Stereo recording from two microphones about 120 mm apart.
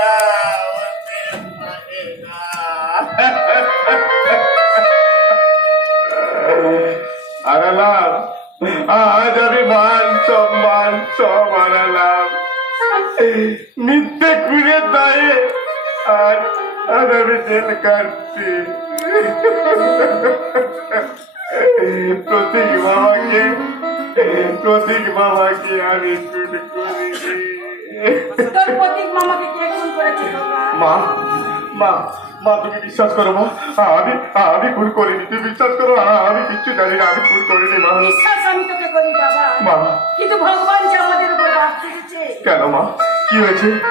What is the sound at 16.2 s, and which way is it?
Music, 35° right (ahead or behind).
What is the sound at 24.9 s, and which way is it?
Speech, 40° right (ahead or behind).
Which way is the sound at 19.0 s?
40° right (ahead or behind).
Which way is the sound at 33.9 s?
35° right (ahead or behind).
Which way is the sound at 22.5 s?
35° right (ahead or behind).